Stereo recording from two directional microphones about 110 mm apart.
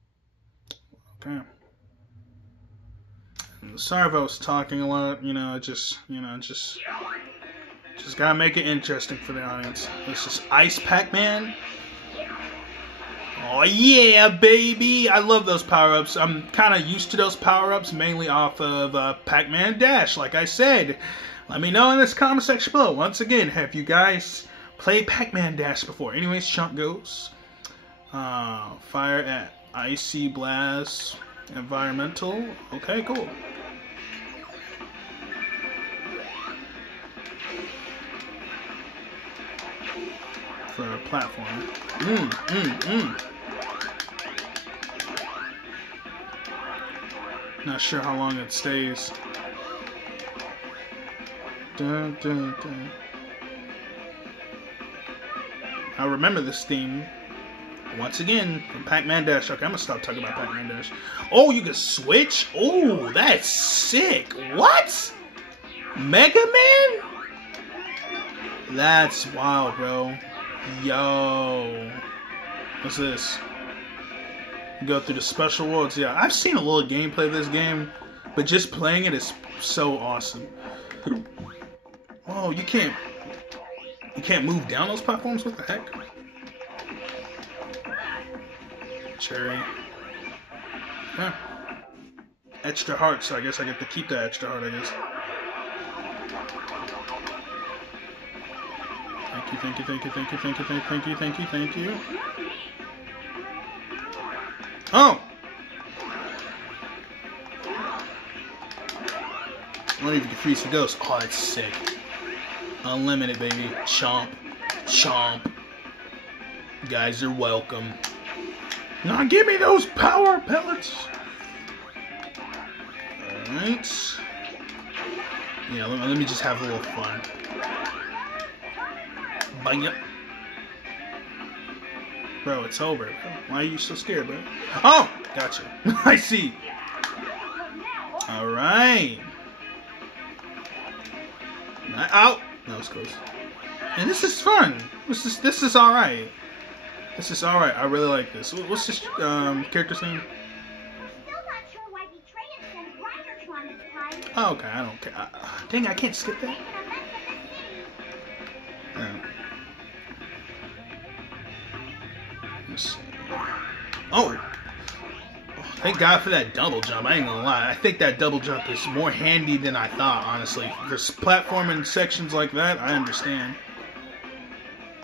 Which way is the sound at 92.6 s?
45° right (ahead or behind).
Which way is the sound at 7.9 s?
55° right (ahead or behind).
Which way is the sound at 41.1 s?
45° right (ahead or behind).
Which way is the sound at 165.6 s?
40° right (ahead or behind).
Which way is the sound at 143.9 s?
45° right (ahead or behind).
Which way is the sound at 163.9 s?
40° right (ahead or behind).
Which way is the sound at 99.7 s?
45° right (ahead or behind).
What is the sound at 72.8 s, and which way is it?
Speech, 45° right (ahead or behind).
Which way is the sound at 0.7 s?
50° right (ahead or behind).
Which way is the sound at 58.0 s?
45° right (ahead or behind).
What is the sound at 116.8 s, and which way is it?
Speech, 40° right (ahead or behind).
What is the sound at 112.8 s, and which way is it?
Speech, 45° right (ahead or behind).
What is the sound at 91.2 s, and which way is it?
Speech, 45° right (ahead or behind).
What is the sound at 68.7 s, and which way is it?
Speech, 45° right (ahead or behind).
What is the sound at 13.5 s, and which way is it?
Speech, 50° right (ahead or behind).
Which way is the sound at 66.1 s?
45° right (ahead or behind).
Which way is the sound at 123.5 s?
45° right (ahead or behind).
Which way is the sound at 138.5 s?
45° right (ahead or behind).